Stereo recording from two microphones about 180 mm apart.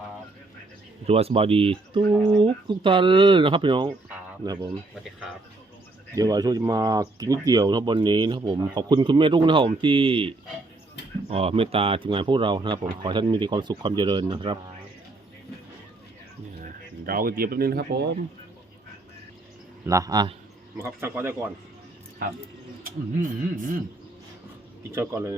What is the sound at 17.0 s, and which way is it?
Speech, 55° right (ahead or behind).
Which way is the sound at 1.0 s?
35° right (ahead or behind).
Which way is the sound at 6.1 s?
20° right (ahead or behind).